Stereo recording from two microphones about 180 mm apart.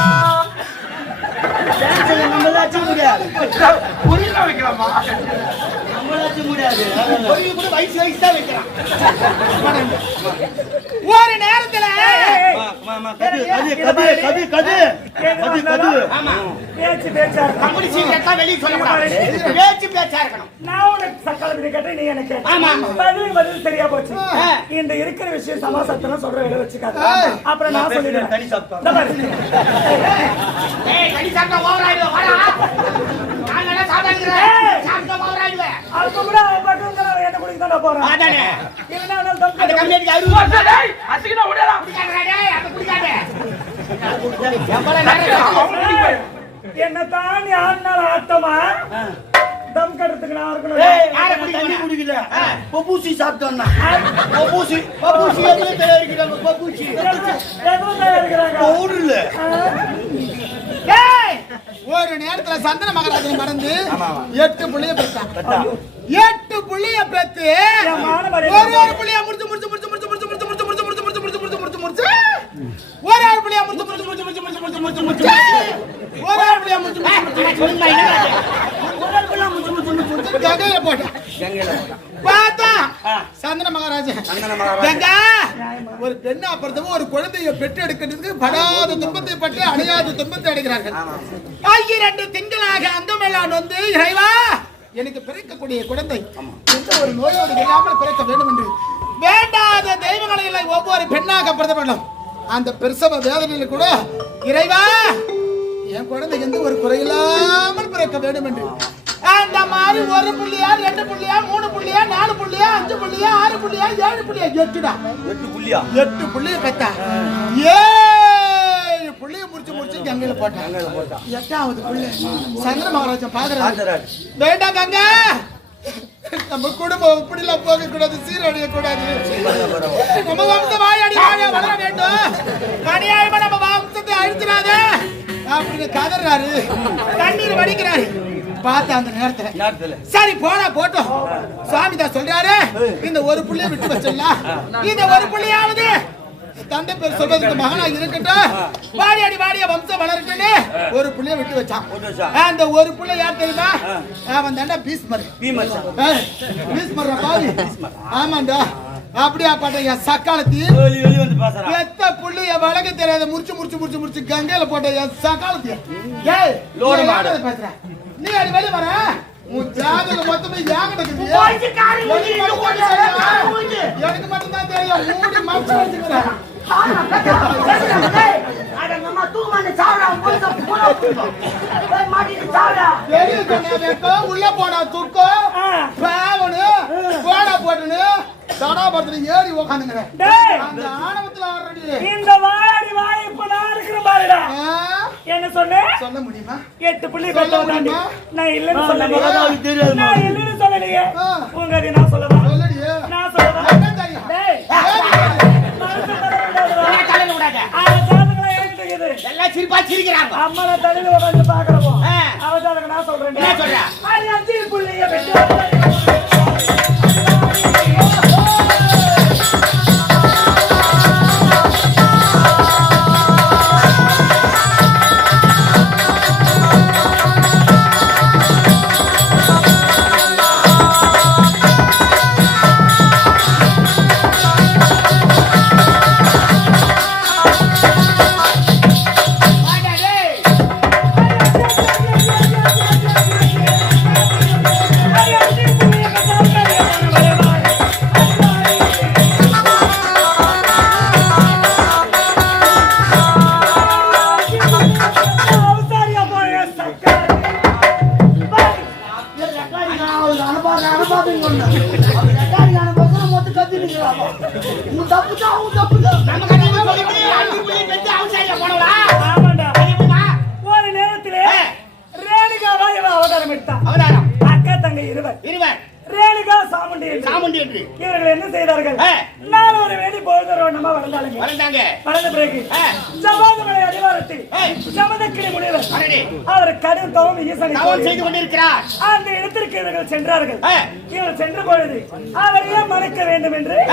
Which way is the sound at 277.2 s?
25° left (ahead or behind).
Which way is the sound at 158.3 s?
5° right (ahead or behind).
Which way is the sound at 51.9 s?
10° left (ahead or behind).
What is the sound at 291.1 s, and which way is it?
A man's voice, 15° left (ahead or behind).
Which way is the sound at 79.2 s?
10° right (ahead or behind).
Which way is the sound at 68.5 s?
Centre (ahead or behind).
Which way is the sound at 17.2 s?
20° left (ahead or behind).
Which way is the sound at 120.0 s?
Centre (ahead or behind).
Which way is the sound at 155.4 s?
15° right (ahead or behind).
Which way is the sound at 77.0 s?
25° left (ahead or behind).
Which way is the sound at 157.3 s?
25° right (ahead or behind).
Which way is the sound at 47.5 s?
10° left (ahead or behind).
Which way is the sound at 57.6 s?
15° left (ahead or behind).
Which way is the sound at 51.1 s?
20° left (ahead or behind).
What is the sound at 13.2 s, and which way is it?
A man's voice, 5° right (ahead or behind).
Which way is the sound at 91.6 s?
Centre (ahead or behind).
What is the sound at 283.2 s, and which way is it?
A man's voice, 15° left (ahead or behind).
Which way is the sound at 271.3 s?
20° left (ahead or behind).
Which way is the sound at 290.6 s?
25° left (ahead or behind).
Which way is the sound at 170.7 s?
Centre (ahead or behind).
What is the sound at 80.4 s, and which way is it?
Speech, centre (ahead or behind).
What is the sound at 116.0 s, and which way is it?
A man's voice, centre (ahead or behind).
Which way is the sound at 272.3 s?
15° left (ahead or behind).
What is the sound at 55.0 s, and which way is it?
A man's voice, 20° left (ahead or behind).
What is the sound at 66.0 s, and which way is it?
A man's voice, centre (ahead or behind).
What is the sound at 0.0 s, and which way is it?
Music, 5° left (ahead or behind).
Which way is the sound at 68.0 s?
15° left (ahead or behind).